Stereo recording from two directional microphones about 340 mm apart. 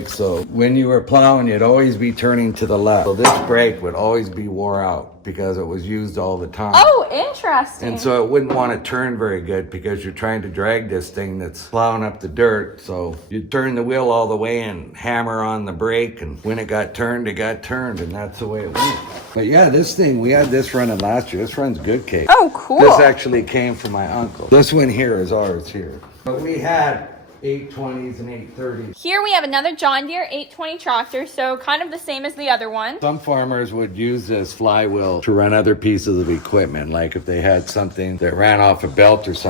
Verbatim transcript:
So when you were plowing, you'd always be turning to the left. So this brake would always be wore out because it was used all the time. Oh, interesting. And so it wouldn't want to turn very good because you're trying to drag this thing that's plowing up the dirt. So you'd turn the wheel all the way and hammer on the brake, and when it got turned, it got turned, and that's the way it went. But yeah, this thing, we had this running last year. This runs good, Kate. Oh, cool. This actually came from my uncle. This one here is ours here. But we had eight twenties and eight thirties. Here we have another John Deere eight twenty tractor, so kind of the same as the other one. Some farmers would use this flywheel to run other pieces of equipment, like if they had something that ran off a belt or something.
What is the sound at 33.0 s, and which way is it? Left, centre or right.
Speech, left.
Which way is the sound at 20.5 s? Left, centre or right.
Centre.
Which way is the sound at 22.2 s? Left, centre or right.
Centre.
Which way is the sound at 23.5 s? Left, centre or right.
Left.